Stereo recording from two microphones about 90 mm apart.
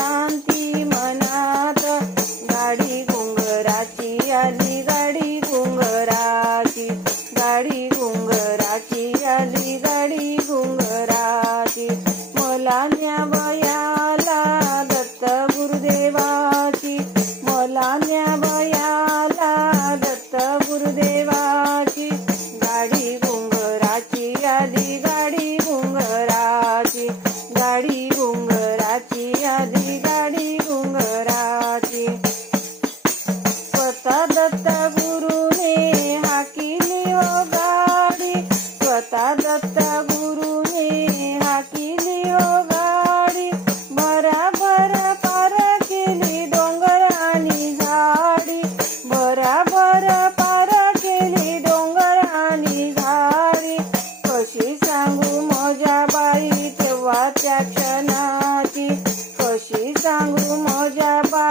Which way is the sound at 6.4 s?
35° right (ahead or behind).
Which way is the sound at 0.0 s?
40° right (ahead or behind).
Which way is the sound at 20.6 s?
35° right (ahead or behind).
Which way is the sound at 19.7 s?
35° right (ahead or behind).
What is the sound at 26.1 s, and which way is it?
Music, 40° right (ahead or behind).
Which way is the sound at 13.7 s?
45° right (ahead or behind).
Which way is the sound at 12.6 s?
45° right (ahead or behind).